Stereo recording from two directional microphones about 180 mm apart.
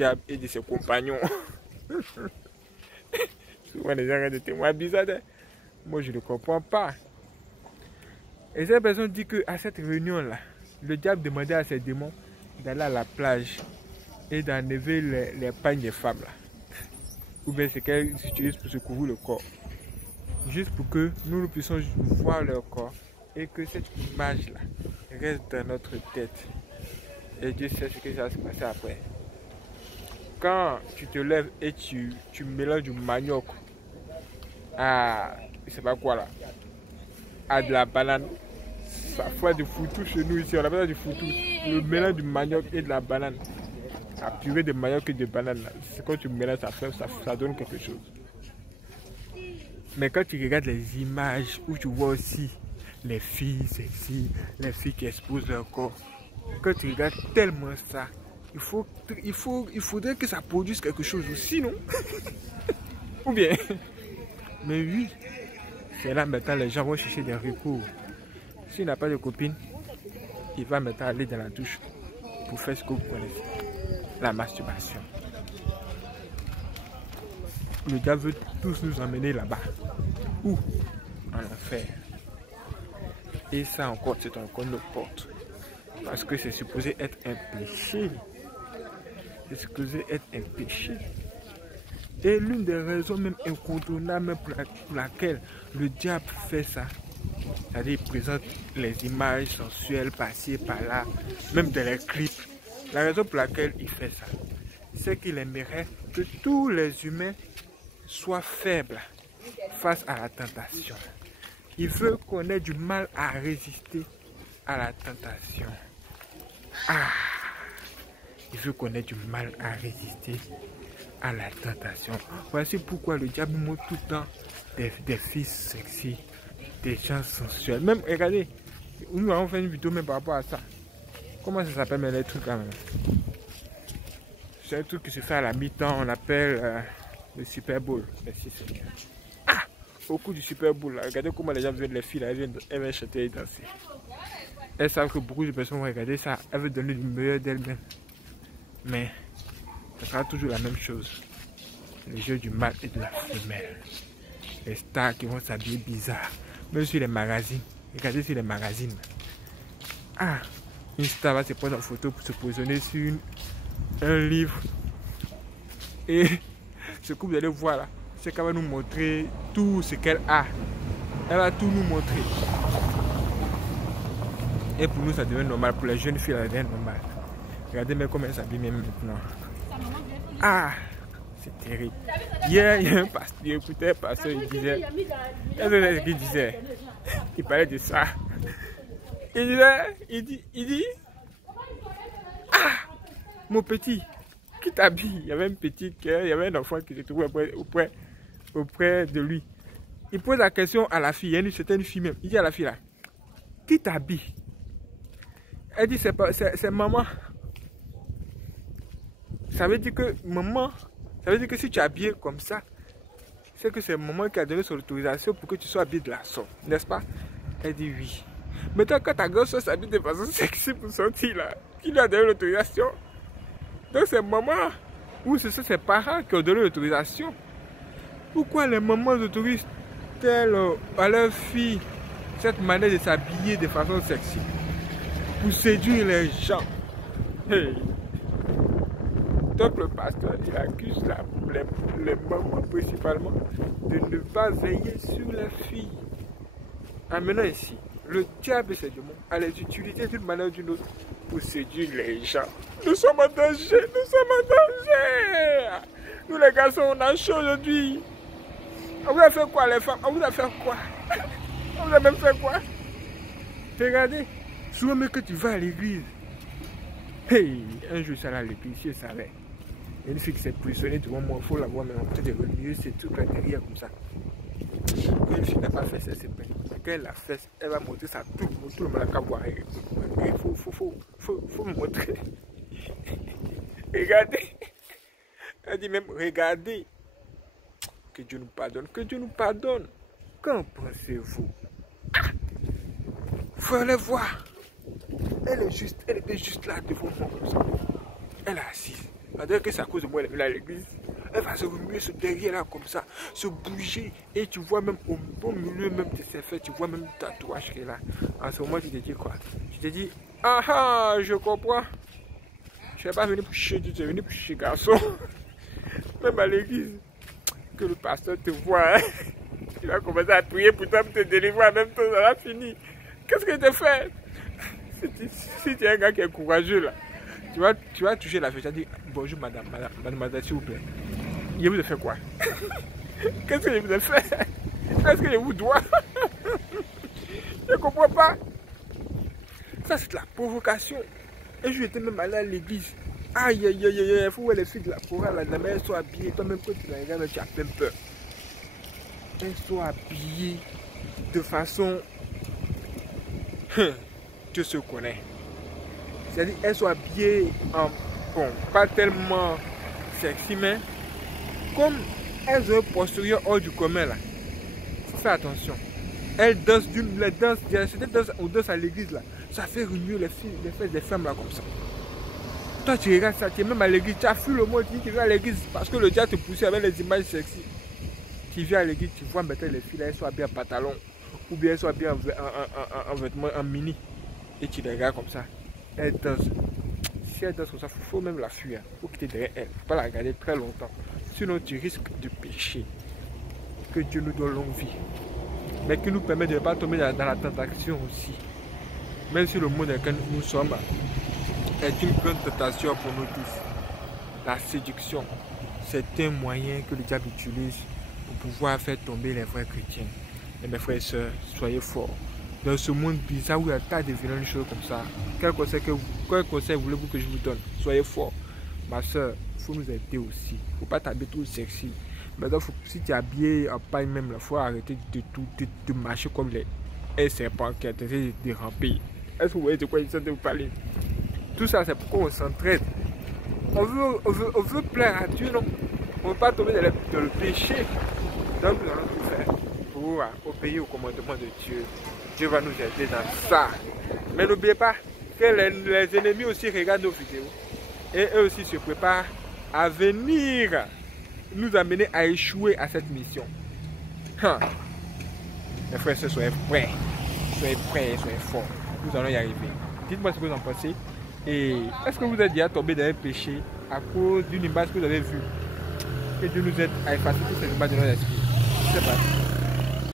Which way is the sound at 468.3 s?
30° right (ahead or behind).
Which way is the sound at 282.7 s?
5° right (ahead or behind).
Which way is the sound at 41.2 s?
15° left (ahead or behind).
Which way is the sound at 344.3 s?
15° right (ahead or behind).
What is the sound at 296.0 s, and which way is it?
Speech, 10° right (ahead or behind).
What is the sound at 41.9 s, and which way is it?
Speech, 5° right (ahead or behind).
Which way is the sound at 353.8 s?
5° right (ahead or behind).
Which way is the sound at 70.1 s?
50° right (ahead or behind).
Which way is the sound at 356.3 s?
15° right (ahead or behind).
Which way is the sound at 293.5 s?
5° right (ahead or behind).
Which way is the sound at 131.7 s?
5° right (ahead or behind).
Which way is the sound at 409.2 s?
15° right (ahead or behind).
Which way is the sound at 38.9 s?
5° right (ahead or behind).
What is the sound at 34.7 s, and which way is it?
Speech, 5° right (ahead or behind).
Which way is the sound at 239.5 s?
5° right (ahead or behind).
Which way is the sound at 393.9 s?
10° right (ahead or behind).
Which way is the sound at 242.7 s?
10° right (ahead or behind).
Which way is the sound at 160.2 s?
10° right (ahead or behind).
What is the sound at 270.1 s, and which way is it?
Speech, 15° right (ahead or behind).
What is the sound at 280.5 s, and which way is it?
Speech, 10° right (ahead or behind).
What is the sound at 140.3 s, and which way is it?
Speech, 10° right (ahead or behind).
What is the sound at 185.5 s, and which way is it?
Speech, 10° right (ahead or behind).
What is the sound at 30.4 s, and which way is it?
Speech, 10° right (ahead or behind).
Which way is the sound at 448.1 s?
5° right (ahead or behind).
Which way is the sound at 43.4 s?
45° left (ahead or behind).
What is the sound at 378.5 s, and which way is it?
Speech, 5° right (ahead or behind).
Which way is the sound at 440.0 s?
5° right (ahead or behind).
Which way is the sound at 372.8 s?
5° right (ahead or behind).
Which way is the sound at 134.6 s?
5° right (ahead or behind).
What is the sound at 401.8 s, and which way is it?
Speech, 5° right (ahead or behind).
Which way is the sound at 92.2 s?
10° right (ahead or behind).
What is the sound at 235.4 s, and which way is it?
Speech, 5° right (ahead or behind).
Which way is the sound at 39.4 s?
10° right (ahead or behind).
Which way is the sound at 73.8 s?
50° right (ahead or behind).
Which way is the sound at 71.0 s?
10° right (ahead or behind).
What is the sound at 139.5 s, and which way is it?
Dog, 10° right (ahead or behind).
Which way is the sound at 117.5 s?
Centre (ahead or behind).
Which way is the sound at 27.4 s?
10° right (ahead or behind).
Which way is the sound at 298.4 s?
5° right (ahead or behind).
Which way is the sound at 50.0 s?
10° right (ahead or behind).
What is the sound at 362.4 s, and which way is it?
Speech, 15° right (ahead or behind).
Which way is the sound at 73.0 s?
40° right (ahead or behind).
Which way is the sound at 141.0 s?
Centre (ahead or behind).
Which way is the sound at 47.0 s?
10° right (ahead or behind).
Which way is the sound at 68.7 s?
10° right (ahead or behind).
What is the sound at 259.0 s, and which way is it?
Speech, 10° right (ahead or behind).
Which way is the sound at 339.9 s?
5° right (ahead or behind).